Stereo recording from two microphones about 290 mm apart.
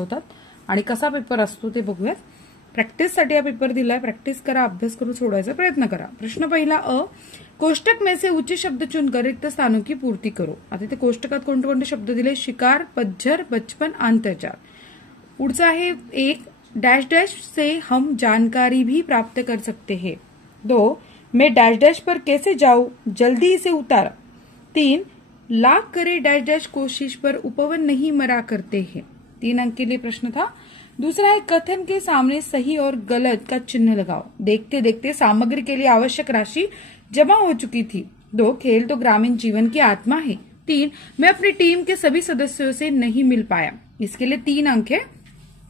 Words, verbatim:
होतात आणि कसा पेपर असतो ते बघूयात. प्रॅक्टिससाठी हा पेपर दिलाय. प्रॅक्टिस करा, अभ्यास करून सोडवायचा प्रयत्न करा. प्रश्न पहिला अ, कोष्टक में से उचित शब्द चुनकर रिक्त स्थानों की पूर्ती करो. आता इथे कोष्टकात कोणते कोणते शब्द दिले? शिकार, पतझर, बचपन, अंतर्जाल. पुढचा आहे एक, डैश डैश से हम जानकारी भी प्राप्त कर सकते हैं. दो, मैं डैश डैश पर कैसे जाऊं, जल्दी से उतार. तीन, लाख करे डैश डैश कोशिश पर उपवन नहीं मरा करते हैं. तीन अंक के लिए प्रश्न था. दूसरा है कथन के सामने सही और गलत का चिन्ह लगाओ. देखते देखते सामग्री के लिए आवश्यक राशि जमा हो चुकी थी. दो, खेल तो ग्रामीण जीवन की आत्मा है. तीन, मैं अपनी टीम के सभी सदस्यों से नहीं मिल पाया. इसके लिए तीन अंक है.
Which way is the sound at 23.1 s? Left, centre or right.
Left.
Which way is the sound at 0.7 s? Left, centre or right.
Centre.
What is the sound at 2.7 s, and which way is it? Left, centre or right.
Speech, left.